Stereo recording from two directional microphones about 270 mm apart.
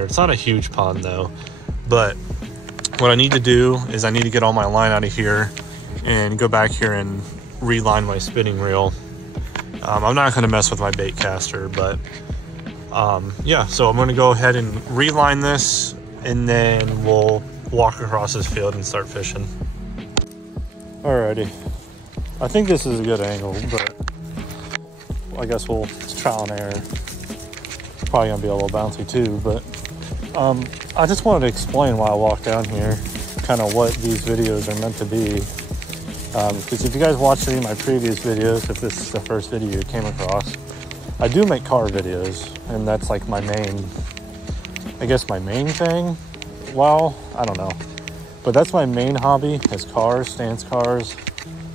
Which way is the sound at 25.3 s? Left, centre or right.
Centre.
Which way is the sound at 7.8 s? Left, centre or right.
Centre.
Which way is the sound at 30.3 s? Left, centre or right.
Centre.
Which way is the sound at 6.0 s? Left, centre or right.
Centre.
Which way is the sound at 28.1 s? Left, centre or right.
Centre.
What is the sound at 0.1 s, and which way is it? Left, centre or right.
Speech, right.